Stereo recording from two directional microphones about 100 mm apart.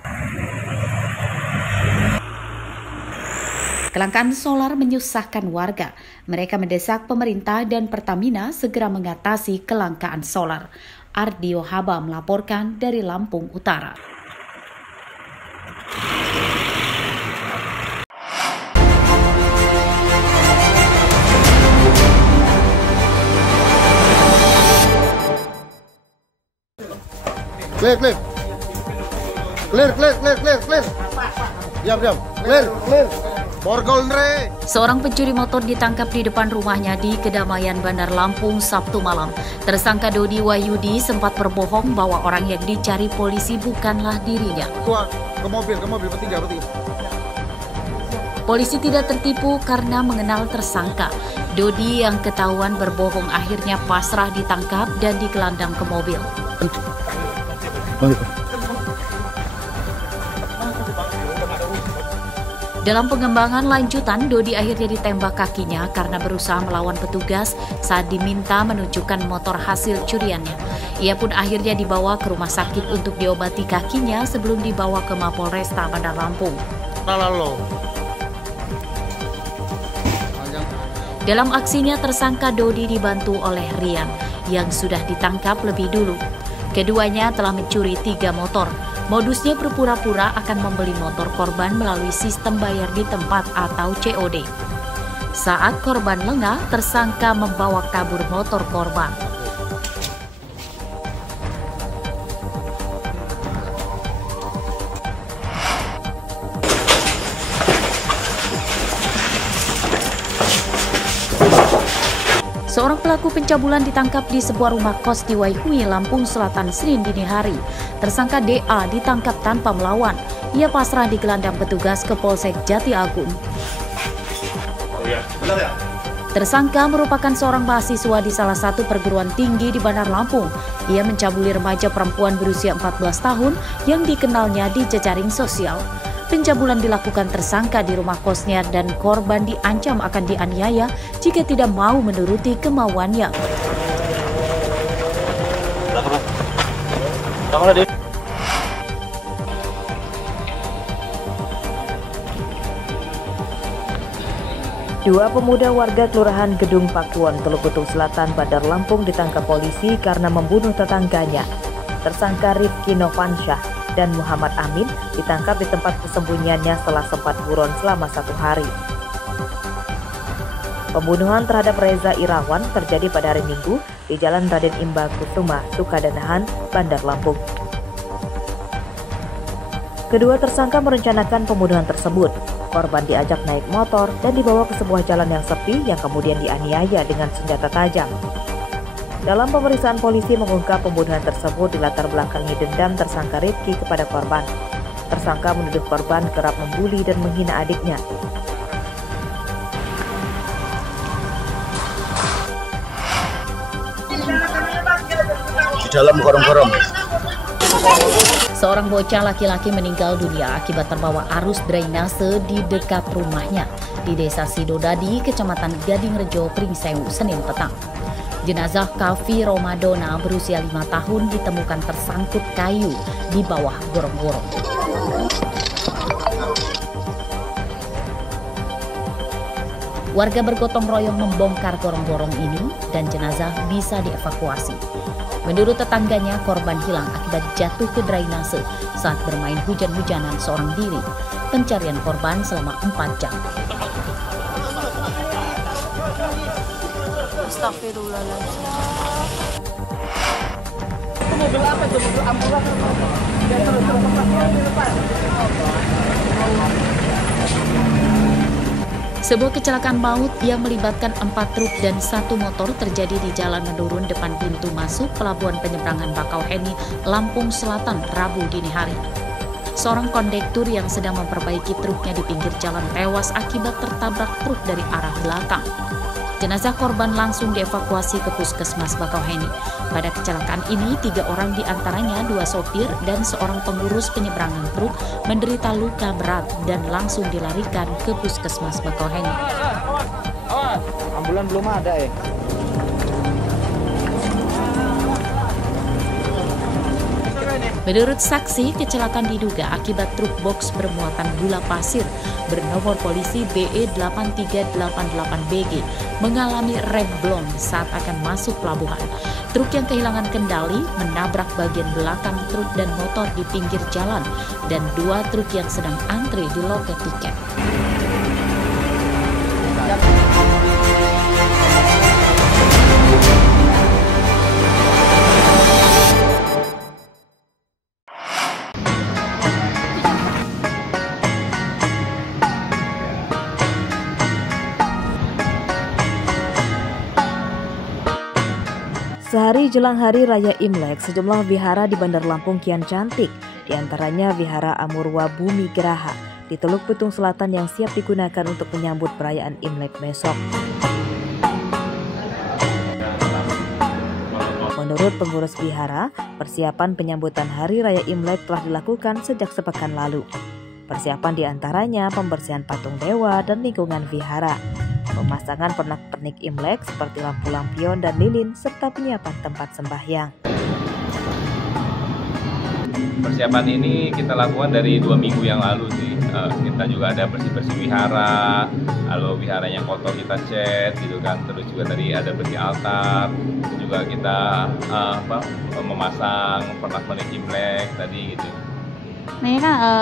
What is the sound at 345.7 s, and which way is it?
Speech, 35° left (ahead or behind).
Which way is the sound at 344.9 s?
Centre (ahead or behind).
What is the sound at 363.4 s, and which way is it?
Speech, 35° left (ahead or behind).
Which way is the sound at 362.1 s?
Centre (ahead or behind).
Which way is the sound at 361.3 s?
35° left (ahead or behind).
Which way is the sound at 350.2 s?
Centre (ahead or behind).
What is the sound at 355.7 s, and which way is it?
Speech, 35° left (ahead or behind).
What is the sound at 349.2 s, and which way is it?
Speech, 35° left (ahead or behind).